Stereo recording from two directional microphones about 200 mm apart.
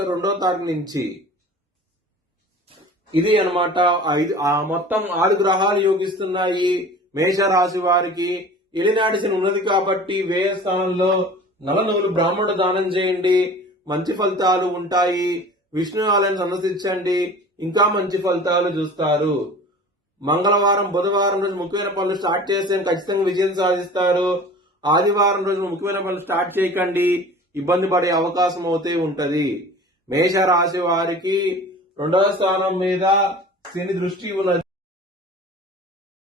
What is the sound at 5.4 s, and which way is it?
Speech, 20° right (ahead or behind).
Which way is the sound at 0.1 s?
20° right (ahead or behind).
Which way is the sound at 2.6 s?
25° right (ahead or behind).